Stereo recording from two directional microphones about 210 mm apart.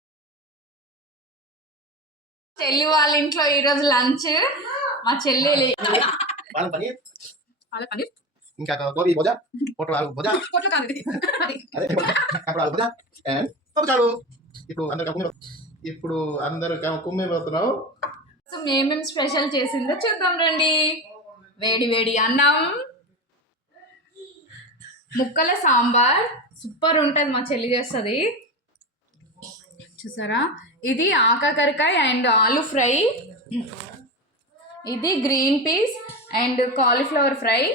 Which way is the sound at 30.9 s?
60° left (ahead or behind).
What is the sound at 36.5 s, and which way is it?
A woman's voice, 45° left (ahead or behind).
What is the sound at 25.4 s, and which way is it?
A woman's voice, 35° left (ahead or behind).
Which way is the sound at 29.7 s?
60° left (ahead or behind).